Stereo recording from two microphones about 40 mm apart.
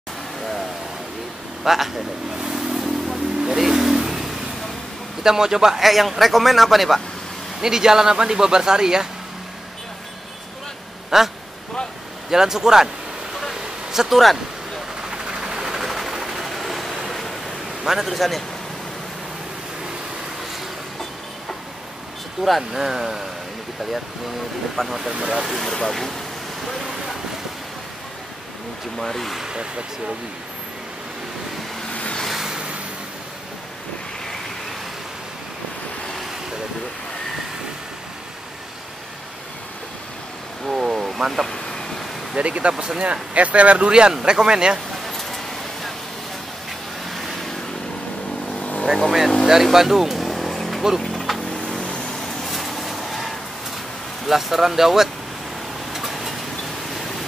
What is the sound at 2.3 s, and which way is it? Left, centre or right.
Vehicle, centre.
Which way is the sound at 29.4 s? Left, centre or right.
Right.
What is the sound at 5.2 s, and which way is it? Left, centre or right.
A man's voice, centre.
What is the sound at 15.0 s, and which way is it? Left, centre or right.
Vehicle, centre.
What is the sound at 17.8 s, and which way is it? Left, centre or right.
A man's voice, centre.